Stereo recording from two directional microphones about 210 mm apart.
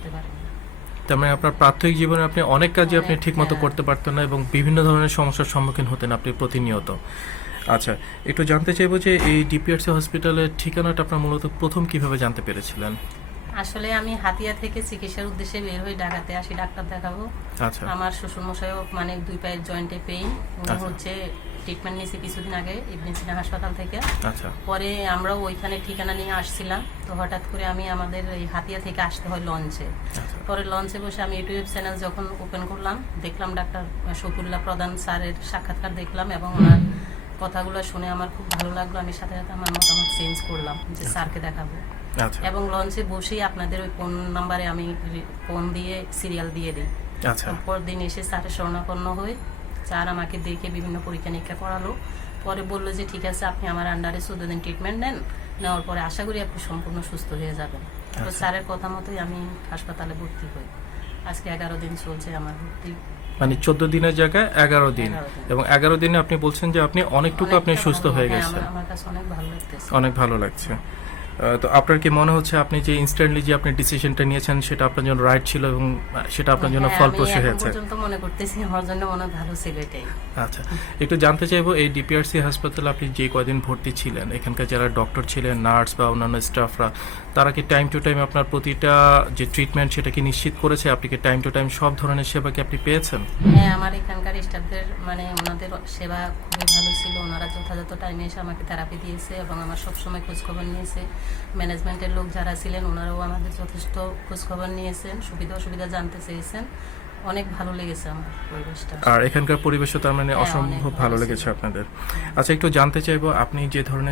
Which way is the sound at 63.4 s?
30° left (ahead or behind).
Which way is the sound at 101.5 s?
Centre (ahead or behind).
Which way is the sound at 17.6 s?
35° left (ahead or behind).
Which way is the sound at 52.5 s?
Centre (ahead or behind).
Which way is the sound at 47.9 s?
Centre (ahead or behind).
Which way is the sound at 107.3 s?
5° right (ahead or behind).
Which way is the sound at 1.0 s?
30° left (ahead or behind).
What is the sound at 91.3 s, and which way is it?
Speech, 30° left (ahead or behind).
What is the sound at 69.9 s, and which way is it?
Speech, 30° left (ahead or behind).